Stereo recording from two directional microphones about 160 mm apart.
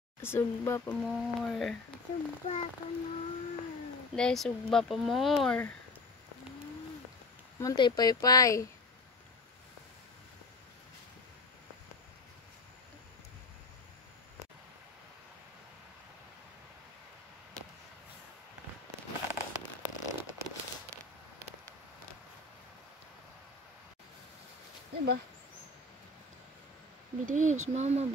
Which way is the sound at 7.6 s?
25° left (ahead or behind).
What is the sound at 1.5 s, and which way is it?
Speech, centre (ahead or behind).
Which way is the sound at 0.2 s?
15° left (ahead or behind).